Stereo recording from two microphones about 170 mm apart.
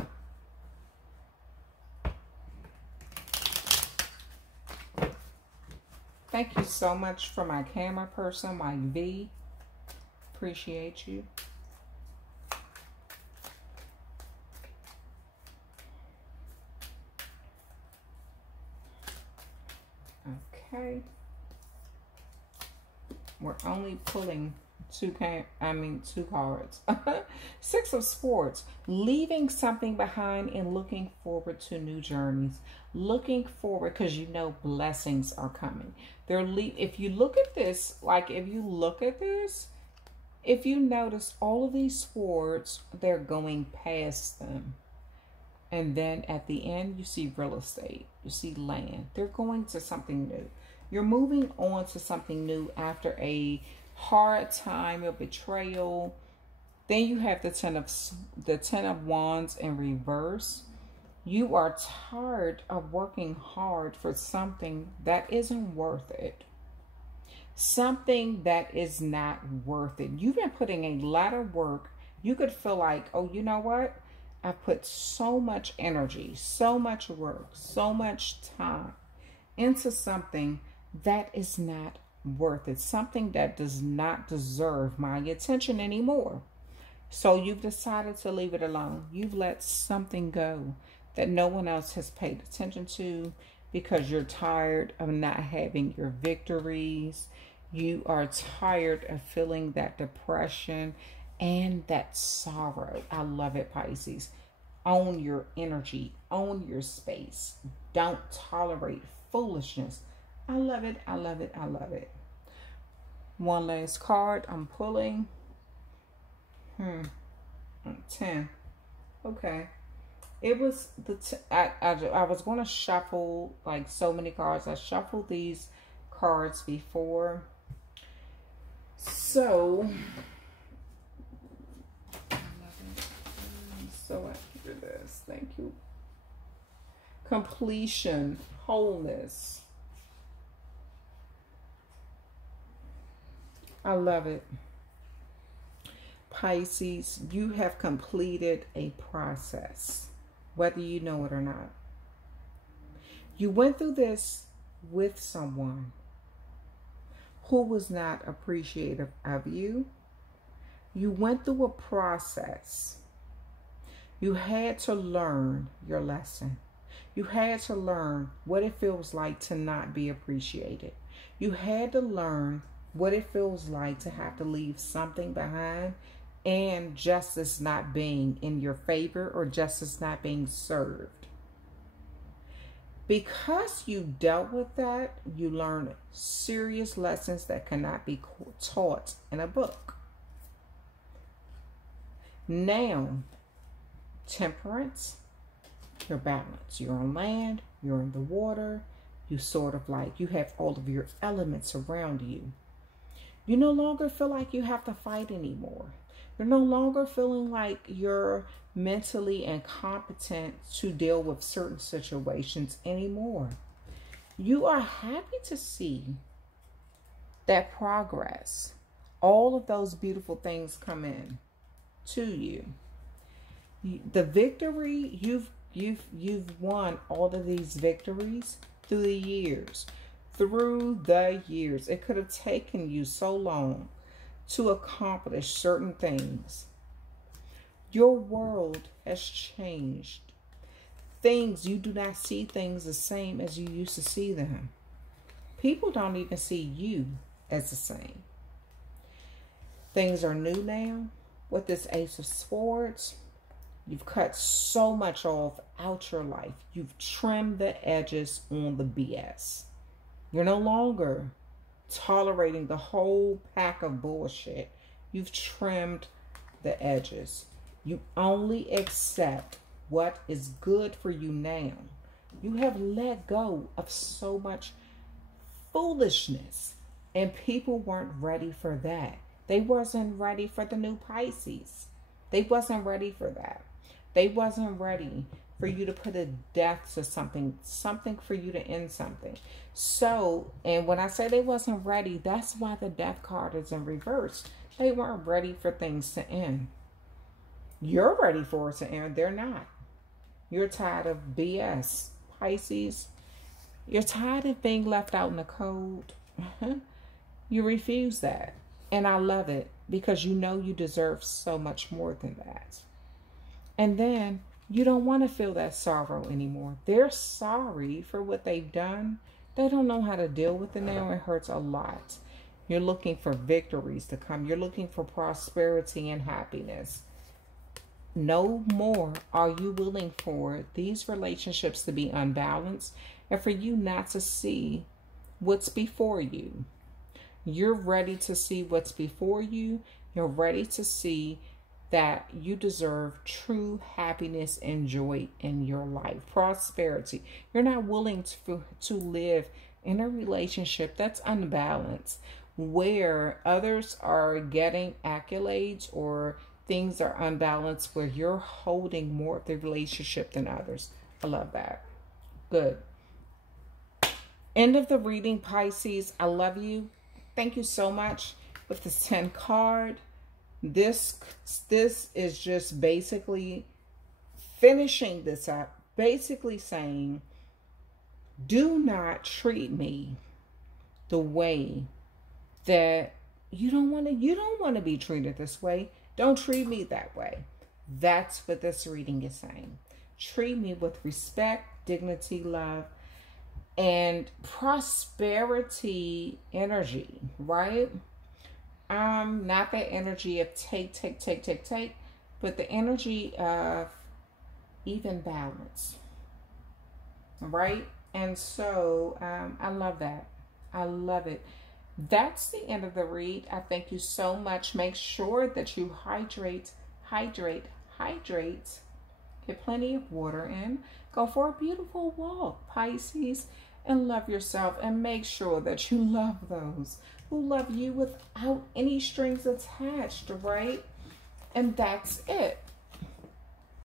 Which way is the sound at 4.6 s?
15° right (ahead or behind).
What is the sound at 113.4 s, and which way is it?
Speech, 25° right (ahead or behind).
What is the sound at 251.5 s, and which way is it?
Speech, 35° right (ahead or behind).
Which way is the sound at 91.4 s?
40° right (ahead or behind).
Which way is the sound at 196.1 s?
30° right (ahead or behind).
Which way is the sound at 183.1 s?
35° right (ahead or behind).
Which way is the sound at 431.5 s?
35° right (ahead or behind).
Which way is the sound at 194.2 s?
30° right (ahead or behind).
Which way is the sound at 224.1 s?
35° right (ahead or behind).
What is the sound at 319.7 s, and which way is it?
Speech, 35° right (ahead or behind).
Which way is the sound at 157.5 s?
30° right (ahead or behind).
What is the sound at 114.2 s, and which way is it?
Speech, 20° right (ahead or behind).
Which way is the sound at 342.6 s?
40° right (ahead or behind).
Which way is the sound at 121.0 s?
35° right (ahead or behind).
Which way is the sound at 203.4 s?
35° right (ahead or behind).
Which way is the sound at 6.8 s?
40° right (ahead or behind).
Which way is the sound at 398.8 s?
40° right (ahead or behind).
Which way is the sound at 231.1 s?
40° right (ahead or behind).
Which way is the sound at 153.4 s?
35° right (ahead or behind).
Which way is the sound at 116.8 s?
40° right (ahead or behind).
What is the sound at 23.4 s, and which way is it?
Speech, 45° right (ahead or behind).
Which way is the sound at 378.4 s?
45° right (ahead or behind).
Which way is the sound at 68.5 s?
40° right (ahead or behind).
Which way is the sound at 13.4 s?
15° right (ahead or behind).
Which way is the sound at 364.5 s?
45° right (ahead or behind).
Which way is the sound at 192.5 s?
35° right (ahead or behind).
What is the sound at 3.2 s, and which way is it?
Typing, 20° right (ahead or behind).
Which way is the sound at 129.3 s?
55° right (ahead or behind).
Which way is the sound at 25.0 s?
40° right (ahead or behind).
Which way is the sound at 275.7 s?
40° right (ahead or behind).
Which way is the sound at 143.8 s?
30° right (ahead or behind).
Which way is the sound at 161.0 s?
30° right (ahead or behind).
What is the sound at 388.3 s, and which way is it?
Speech, 45° right (ahead or behind).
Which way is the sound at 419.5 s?
30° right (ahead or behind).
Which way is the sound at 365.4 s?
40° right (ahead or behind).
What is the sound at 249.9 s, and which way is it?
Speech, 35° right (ahead or behind).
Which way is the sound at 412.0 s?
30° right (ahead or behind).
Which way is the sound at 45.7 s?
35° right (ahead or behind).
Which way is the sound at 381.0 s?
40° right (ahead or behind).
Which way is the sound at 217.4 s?
25° right (ahead or behind).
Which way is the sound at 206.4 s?
35° right (ahead or behind).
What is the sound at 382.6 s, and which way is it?
A woman's voice, 35° right (ahead or behind).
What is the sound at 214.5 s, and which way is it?
Speech, 30° right (ahead or behind).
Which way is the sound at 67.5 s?
35° right (ahead or behind).